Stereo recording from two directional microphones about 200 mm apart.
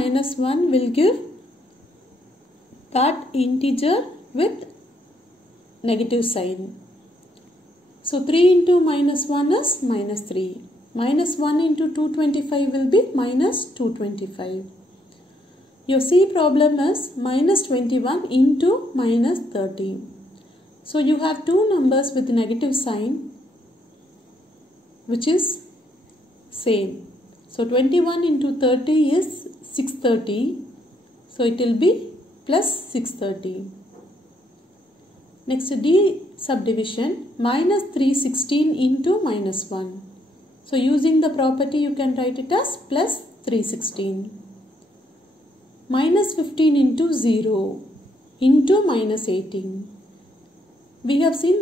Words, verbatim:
minus one will give that integer with negative sign. So three into minus one is minus three. Minus one into two hundred twenty-five will be minus two hundred twenty-five. Your C problem is minus twenty-one into minus thirty. So you have two numbers with negative sign which is same. So twenty-one into thirty is six hundred thirty. So it will be plus six hundred thirty. Next D subdivision, minus three hundred sixteen into minus one. So using the property you can write it as plus three hundred sixteen. Minus fifteen into zero into minus eighteen. We have seen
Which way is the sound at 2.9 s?
30° left (ahead or behind).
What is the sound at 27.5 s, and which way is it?
A woman's voice, 25° left (ahead or behind).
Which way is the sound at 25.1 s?
25° left (ahead or behind).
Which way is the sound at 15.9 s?
25° left (ahead or behind).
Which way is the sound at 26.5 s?
25° left (ahead or behind).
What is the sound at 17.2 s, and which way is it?
A woman's voice, 25° left (ahead or behind).